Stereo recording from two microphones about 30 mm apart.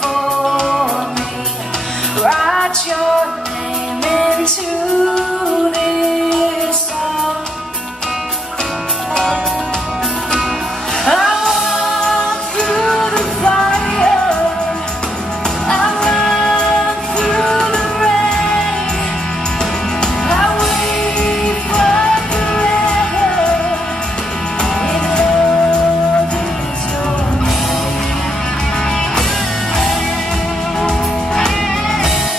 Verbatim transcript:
for me. Write your name into this song. I walk through the fire, I run through the rain, I wait forever, if love is your name.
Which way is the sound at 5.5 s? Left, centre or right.
Centre.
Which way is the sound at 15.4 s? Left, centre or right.
Left.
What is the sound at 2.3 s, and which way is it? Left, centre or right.
Music, centre.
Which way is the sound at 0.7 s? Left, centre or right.
Centre.